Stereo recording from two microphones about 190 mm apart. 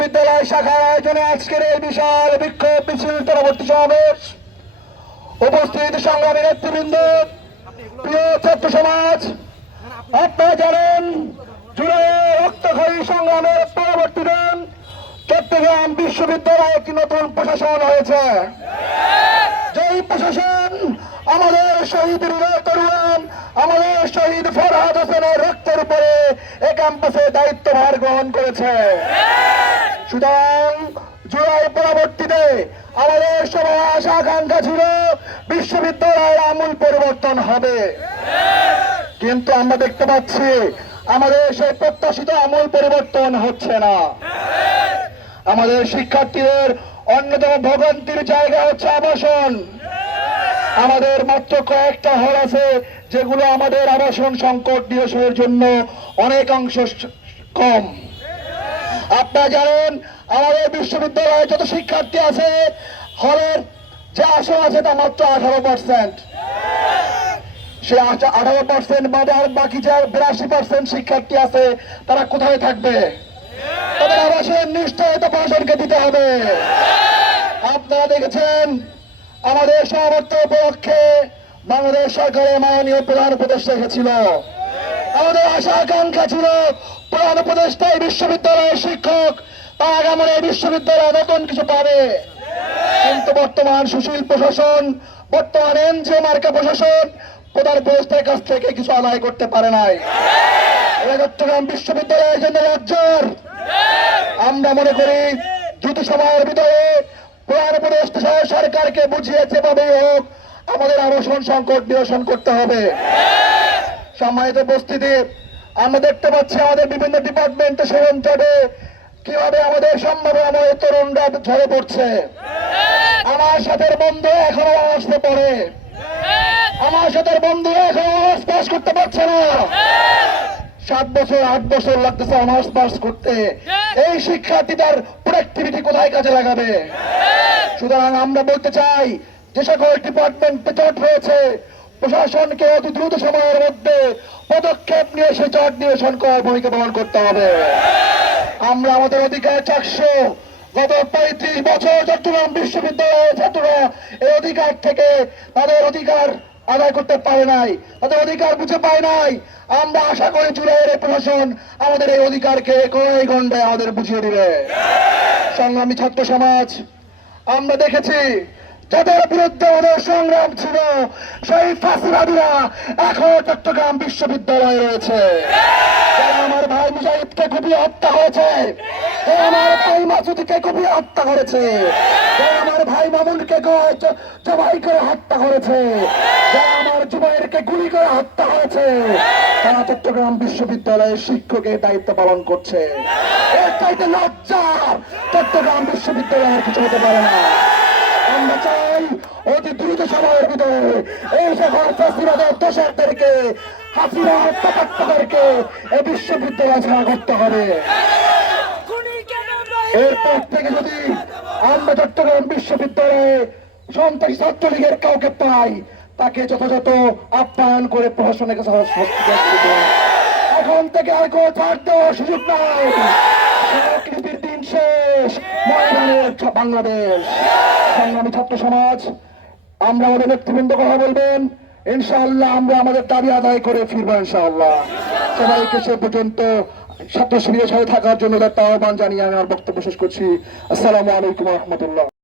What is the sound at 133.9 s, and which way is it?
Speech, 55° right (ahead or behind).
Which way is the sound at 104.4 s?
55° right (ahead or behind).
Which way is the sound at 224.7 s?
60° right (ahead or behind).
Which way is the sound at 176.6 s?
60° right (ahead or behind).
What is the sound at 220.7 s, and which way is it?
Speech, 55° right (ahead or behind).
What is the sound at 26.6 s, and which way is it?
A man's voice, 55° right (ahead or behind).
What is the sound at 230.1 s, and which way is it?
Speech, 55° right (ahead or behind).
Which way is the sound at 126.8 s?
55° right (ahead or behind).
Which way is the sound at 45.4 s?
55° right (ahead or behind).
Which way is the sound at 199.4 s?
55° right (ahead or behind).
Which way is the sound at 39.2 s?
55° right (ahead or behind).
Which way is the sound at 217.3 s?
55° right (ahead or behind).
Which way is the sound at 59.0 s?
55° right (ahead or behind).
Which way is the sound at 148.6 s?
55° right (ahead or behind).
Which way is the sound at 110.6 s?
55° right (ahead or behind).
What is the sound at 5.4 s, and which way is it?
A man's voice, 55° right (ahead or behind).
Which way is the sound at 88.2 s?
55° right (ahead or behind).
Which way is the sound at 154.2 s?
55° right (ahead or behind).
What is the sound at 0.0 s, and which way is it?
A man's voice, 55° right (ahead or behind).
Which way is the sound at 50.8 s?
55° right (ahead or behind).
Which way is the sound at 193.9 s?
55° right (ahead or behind).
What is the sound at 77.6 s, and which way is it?
Speech, 55° right (ahead or behind).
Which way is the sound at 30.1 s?
55° right (ahead or behind).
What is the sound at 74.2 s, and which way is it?
Speech, 55° right (ahead or behind).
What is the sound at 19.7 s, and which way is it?
Speech, 55° right (ahead or behind).